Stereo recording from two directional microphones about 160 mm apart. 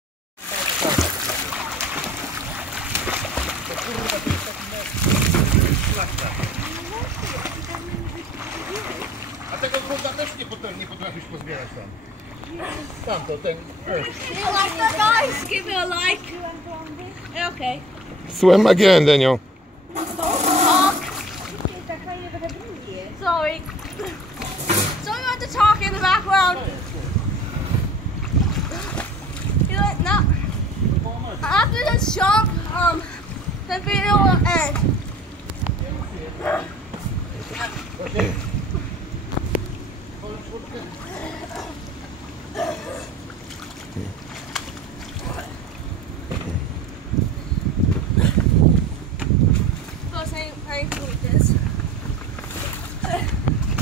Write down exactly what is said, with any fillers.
A tego grunta też nie potrafisz, nie potrafisz pozbierać tam. Tam to, ten... You like that, guys? Give it a like. Okay. Swim again, Daniel. Sorry. So you want to talk in the background. You like no. After this jump, um, the video will end. Okay.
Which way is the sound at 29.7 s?
5° left (ahead or behind).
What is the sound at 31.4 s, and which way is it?
Speech, 5° left (ahead or behind).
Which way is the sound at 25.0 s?
Centre (ahead or behind).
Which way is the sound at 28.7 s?
5° left (ahead or behind).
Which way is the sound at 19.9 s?
45° right (ahead or behind).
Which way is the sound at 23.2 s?
Centre (ahead or behind).